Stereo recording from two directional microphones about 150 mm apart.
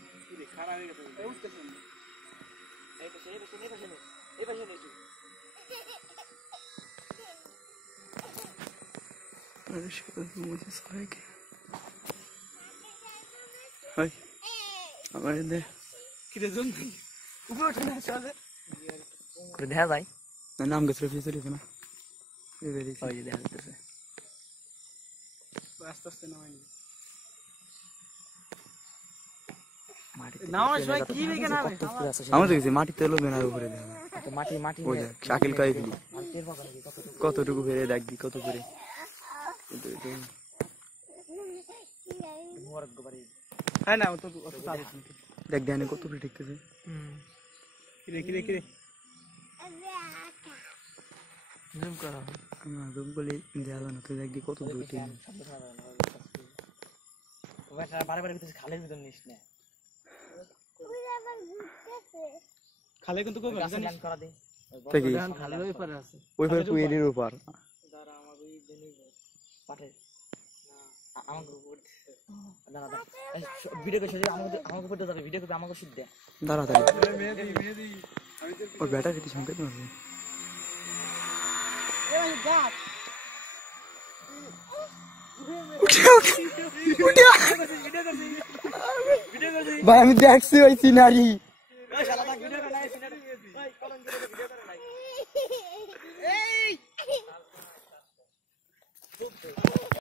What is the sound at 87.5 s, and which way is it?
Speech, 90° left.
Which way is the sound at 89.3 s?
75° left (ahead or behind).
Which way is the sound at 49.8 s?
10° right (ahead or behind).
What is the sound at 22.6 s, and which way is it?
Speech, centre (ahead or behind).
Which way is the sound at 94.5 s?
80° left.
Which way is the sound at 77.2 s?
90° left.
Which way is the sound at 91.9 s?
65° left (ahead or behind).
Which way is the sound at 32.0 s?
20° left (ahead or behind).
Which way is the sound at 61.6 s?
10° left (ahead or behind).